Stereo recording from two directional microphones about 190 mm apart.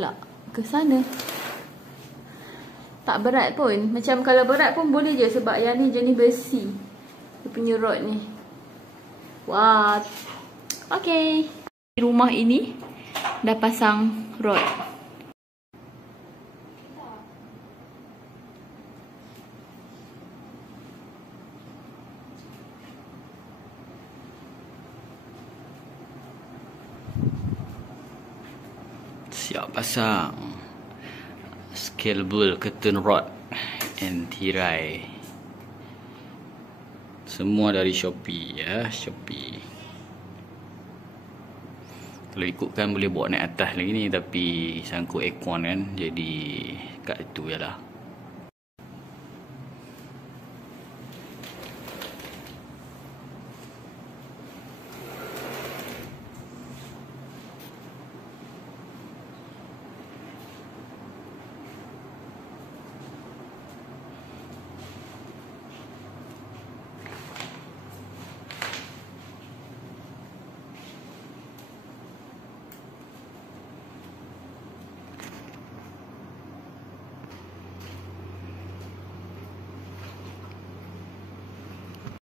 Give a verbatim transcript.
ke sana. Tak berat pun. Macam kalau berat pun boleh je sebab yang ni jenis besi. Dia punya rod ni. Wah. Okay. Rumah ini dah pasang rod. Siap pasang scalable curtain rod and tirai. Semua dari Shopee ya, Shopee. Kalau ikutkan boleh bawa naik atas lagi ni, tapi sangkut aircon kan, jadi kat itu je lah.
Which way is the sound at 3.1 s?
20° right (ahead or behind).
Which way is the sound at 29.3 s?
Centre (ahead or behind).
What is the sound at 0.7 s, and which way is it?
Speech, 20° right (ahead or behind).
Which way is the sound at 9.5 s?
15° right (ahead or behind).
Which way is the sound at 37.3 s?
5° left (ahead or behind).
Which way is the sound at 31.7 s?
Centre (ahead or behind).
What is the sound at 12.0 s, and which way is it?
Speech, centre (ahead or behind).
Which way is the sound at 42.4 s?
Centre (ahead or behind).